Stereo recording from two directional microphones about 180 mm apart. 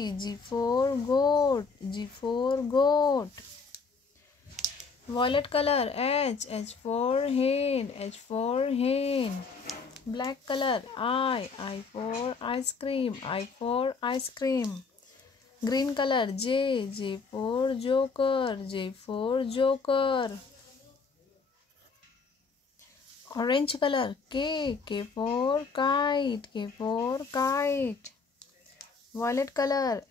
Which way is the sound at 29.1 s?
15° left (ahead or behind).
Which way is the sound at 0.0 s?
25° left (ahead or behind).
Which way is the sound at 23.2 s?
25° left (ahead or behind).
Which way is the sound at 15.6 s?
25° left (ahead or behind).